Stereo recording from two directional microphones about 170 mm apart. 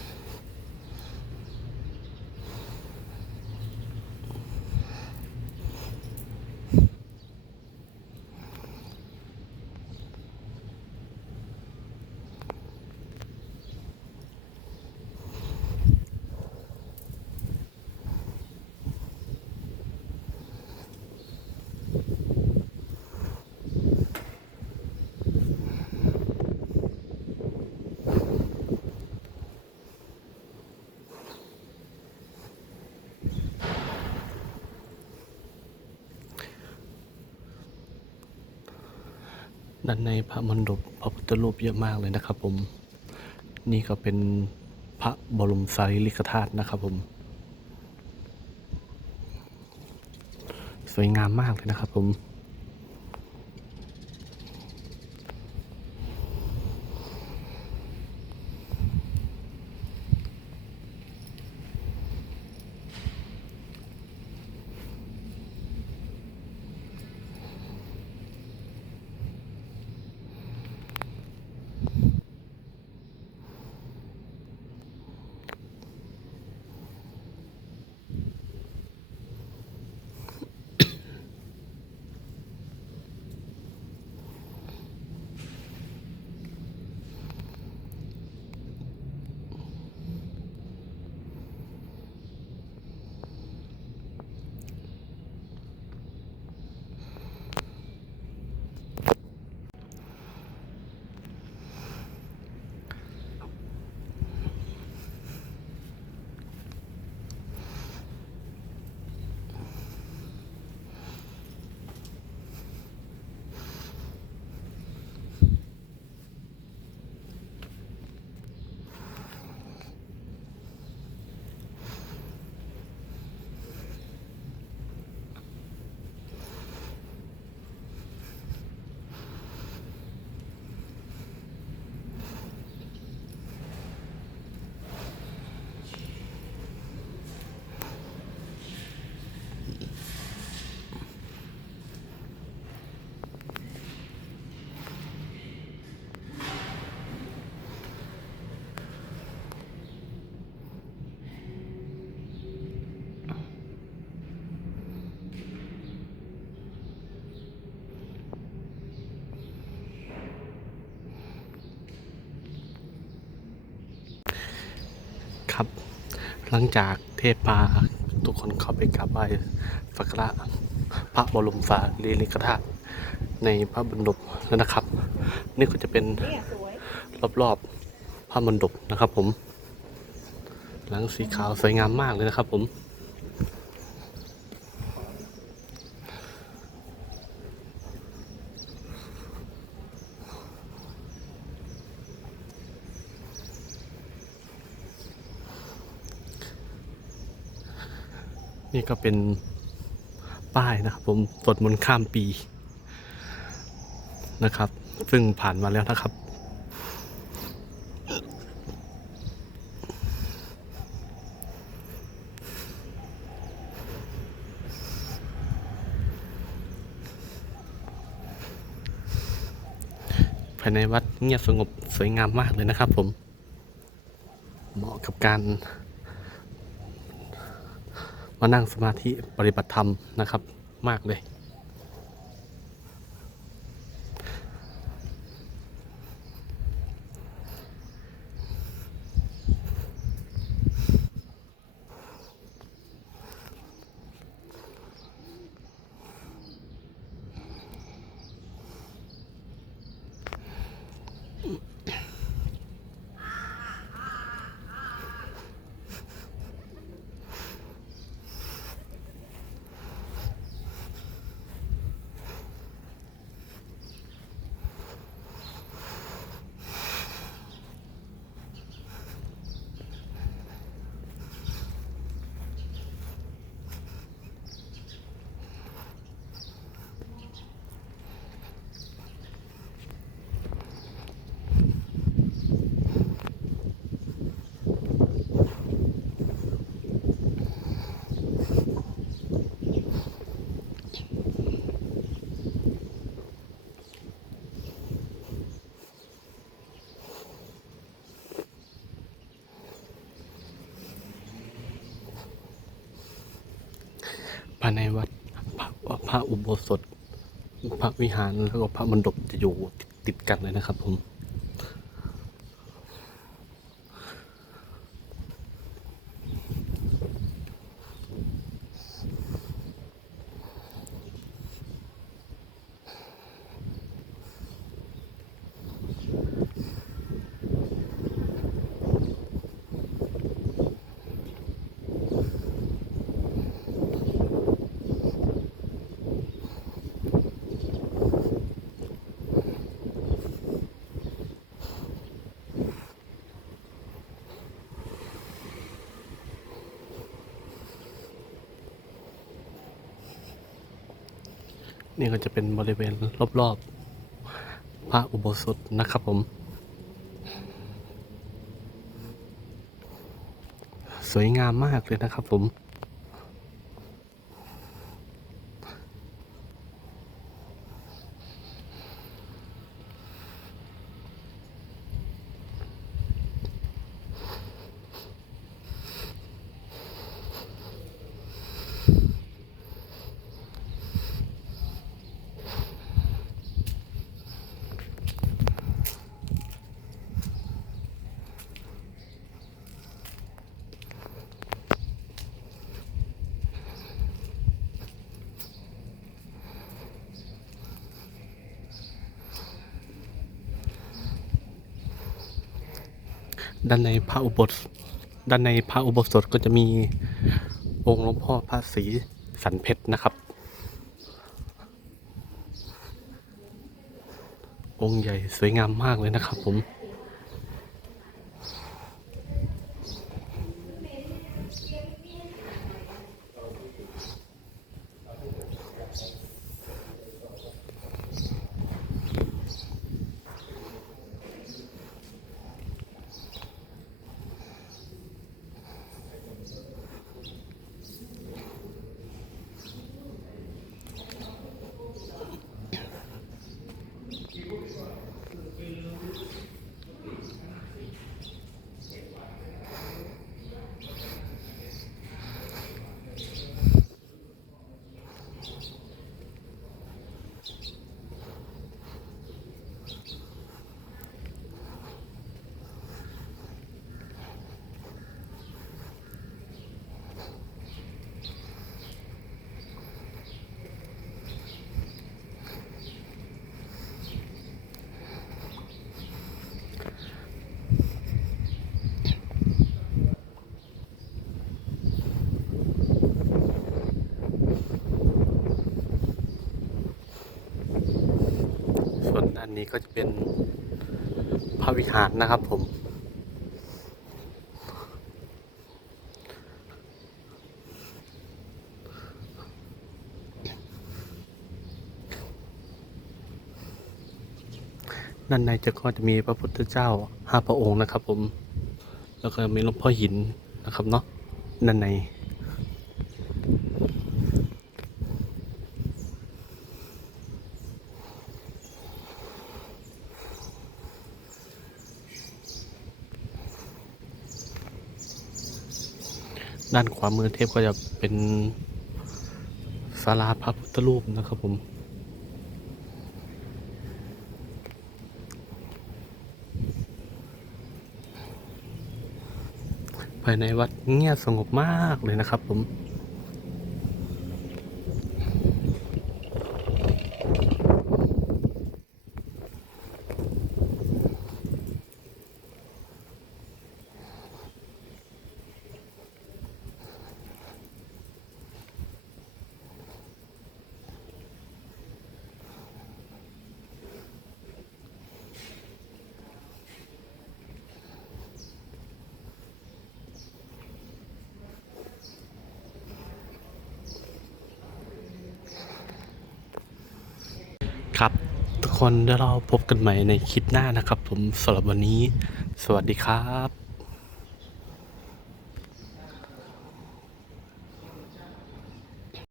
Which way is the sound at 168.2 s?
25° left (ahead or behind).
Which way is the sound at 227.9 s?
20° left (ahead or behind).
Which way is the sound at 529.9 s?
20° left (ahead or behind).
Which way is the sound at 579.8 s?
35° left (ahead or behind).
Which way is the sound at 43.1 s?
Centre (ahead or behind).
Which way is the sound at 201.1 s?
30° left (ahead or behind).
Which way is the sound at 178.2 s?
15° left (ahead or behind).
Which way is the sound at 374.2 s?
5° left (ahead or behind).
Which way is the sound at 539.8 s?
15° left (ahead or behind).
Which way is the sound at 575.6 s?
15° left (ahead or behind).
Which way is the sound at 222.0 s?
15° left (ahead or behind).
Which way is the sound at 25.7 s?
10° left (ahead or behind).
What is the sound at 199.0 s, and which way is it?
Speech, 10° left (ahead or behind).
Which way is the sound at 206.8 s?
Centre (ahead or behind).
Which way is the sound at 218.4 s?
20° left (ahead or behind).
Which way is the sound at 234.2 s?
15° left (ahead or behind).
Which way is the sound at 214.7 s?
Centre (ahead or behind).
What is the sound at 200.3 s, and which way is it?
Speech, 15° left (ahead or behind).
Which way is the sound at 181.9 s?
25° left (ahead or behind).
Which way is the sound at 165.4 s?
15° left (ahead or behind).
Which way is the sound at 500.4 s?
15° left (ahead or behind).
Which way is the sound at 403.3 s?
15° left (ahead or behind).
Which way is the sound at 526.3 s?
5° left (ahead or behind).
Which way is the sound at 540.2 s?
25° left (ahead or behind).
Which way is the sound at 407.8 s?
25° left (ahead or behind).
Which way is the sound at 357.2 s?
10° left (ahead or behind).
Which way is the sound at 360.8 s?
20° left (ahead or behind).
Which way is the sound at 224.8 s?
20° left (ahead or behind).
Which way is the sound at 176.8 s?
10° left (ahead or behind).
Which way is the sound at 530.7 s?
10° right (ahead or behind).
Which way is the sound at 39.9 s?
25° left (ahead or behind).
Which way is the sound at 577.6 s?
5° left (ahead or behind).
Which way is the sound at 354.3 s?
15° left (ahead or behind).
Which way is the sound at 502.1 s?
30° left (ahead or behind).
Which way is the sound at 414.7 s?
15° left (ahead or behind).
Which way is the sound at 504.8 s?
15° left (ahead or behind).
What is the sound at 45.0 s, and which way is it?
A man's voice, 10° left (ahead or behind).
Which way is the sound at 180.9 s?
30° left (ahead or behind).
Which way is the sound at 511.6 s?
15° left (ahead or behind).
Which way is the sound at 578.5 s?
15° left (ahead or behind).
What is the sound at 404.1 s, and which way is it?
Speech, 5° left (ahead or behind).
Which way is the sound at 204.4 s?
20° left (ahead or behind).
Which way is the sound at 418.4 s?
Centre (ahead or behind).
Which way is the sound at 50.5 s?
15° left (ahead or behind).